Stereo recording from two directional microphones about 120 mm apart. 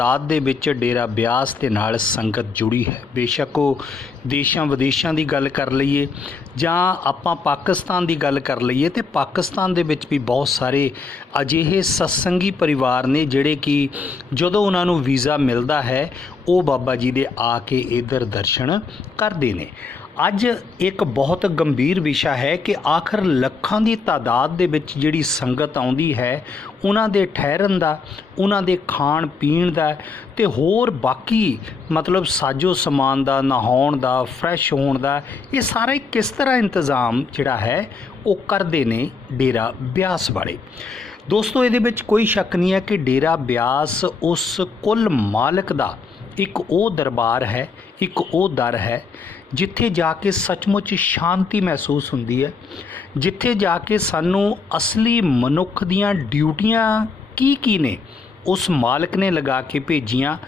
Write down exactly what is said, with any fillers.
ਤਾਦ ਦੇ ਵਿੱਚ ਡੇਰਾ ਬਿਆਸ ਦੇ ਨਾਲ ਸੰਗਤ ਜੁੜੀ ਹੈ। ਬੇਸ਼ੱਕ ਉਹ ਦੇਸ਼ਾਂ ਵਿਦੇਸ਼ਾਂ ਦੀ ਗੱਲ ਕਰ ਲਈਏ ਜਾਂ ਆਪਾਂ ਪਾਕਿਸਤਾਨ ਦੀ ਗੱਲ ਕਰ ਲਈਏ ਤੇ ਪਾਕਿਸਤਾਨ ਦੇ ਵਿੱਚ ਵੀ ਬਹੁਤ ਸਾਰੇ ਅਜਿਹੇ ਸਤਸੰਗੀ ਪਰਿਵਾਰ ਨੇ ਜਿਹੜੇ ਕਿ ਜਦੋਂ ਉਹਨਾਂ ਨੂੰ ਵੀਜ਼ਾ ਮਿਲਦਾ ਹੈ ਉਹ ਬਾਬਾ ਜੀ ਦੇ ਆ ਕੇ ਇੱਧਰ ਦਰਸ਼ਨ ਕਰਦੇ ਨੇ। ਅੱਜ ਇੱਕ ਬਹੁਤ ਗੰਭੀਰ ਵਿਸ਼ਾ ਹੈ ਕਿ ਆਖਰ ਲੱਖਾਂ ਦੀ ਤਾਦਾਦ ਦੇ ਵਿੱਚ ਜਿਹੜੀ ਸੰਗਤ ਆਉਂਦੀ ਹੈ ਉਹਨਾਂ ਦੇ ਠਹਿਰਨ ਦਾ, ਉਹਨਾਂ ਦੇ ਖਾਣ ਪੀਣ ਦਾ ਤੇ ਹੋਰ ਬਾਕੀ ਮਤਲਬ ਸਾਜੋ ਸਮਾਨ ਦਾ, ਨਹਾਉਣ ਦਾ, ਫਰੈਸ਼ ਹੋਣ ਦਾ, ਇਹ ਸਾਰਾ ਕਿਸ ਤਰ੍ਹਾਂ ਇੰਤਜ਼ਾਮ ਜਿਹੜਾ ਹੈ ਉਹ ਕਰਦੇ ਨੇ ਡੇਰਾ ਬਿਆਸ ਵਾਲੇ। ਦੋਸਤੋ ਇਹਦੇ ਵਿੱਚ ਕੋਈ ਸ਼ੱਕ ਨਹੀਂ ਹੈ ਕਿ ਡੇਰਾ ਬਿਆਸ ਉਸ ਕੁੱਲ ਮਾਲਕ ਦਾ ਇੱਕ ਉਹ ਦਰਬਾਰ ਹੈ, ਇੱਕ ਉਹ ਦਰ ਹੈ ਜਿੱਥੇ ਜਾ ਕੇ ਸੱਚਮੁੱਚ ਸ਼ਾਂਤੀ ਮਹਿਸੂਸ ਹੁੰਦੀ ਹੈ, ਜਿੱਥੇ ਜਾ ਕੇ ਸਾਨੂੰ ਅਸਲੀ ਮਨੁੱਖ ਦੀਆਂ ਡਿਊਟੀਆਂ ਕੀ ਕੀ ਨੇ ਉਸ ਮਾਲਕ ਨੇ ਲਗਾ ਕੇ ਭੇਜੀਆਂ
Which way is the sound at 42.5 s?
5° right (ahead or behind).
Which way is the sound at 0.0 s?
10° left (ahead or behind).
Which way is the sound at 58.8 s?
15° left (ahead or behind).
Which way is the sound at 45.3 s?
20° left (ahead or behind).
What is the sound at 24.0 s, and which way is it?
Speech, 15° left (ahead or behind).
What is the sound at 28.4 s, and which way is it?
Speech, 5° left (ahead or behind).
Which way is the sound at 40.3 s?
10° left (ahead or behind).